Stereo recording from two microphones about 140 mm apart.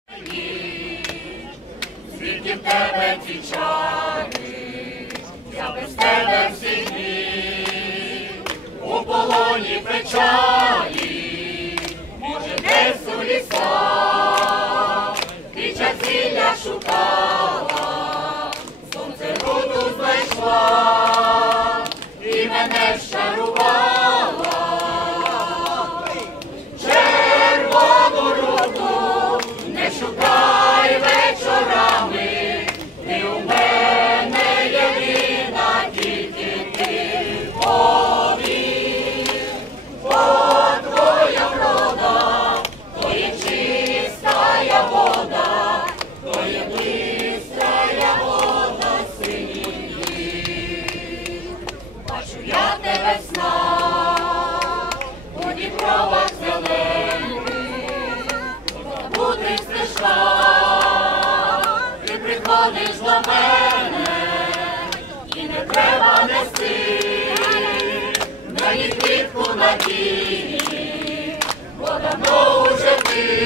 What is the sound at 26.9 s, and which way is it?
Choir, 15° left (ahead or behind).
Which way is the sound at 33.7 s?
15° left (ahead or behind).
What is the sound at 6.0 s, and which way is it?
Choir, 15° left (ahead or behind).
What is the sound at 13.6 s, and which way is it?
Choir, 10° left (ahead or behind).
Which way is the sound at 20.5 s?
10° left (ahead or behind).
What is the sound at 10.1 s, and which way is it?
Choir, 10° left (ahead or behind).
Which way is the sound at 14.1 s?
10° left (ahead or behind).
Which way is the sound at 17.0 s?
15° left (ahead or behind).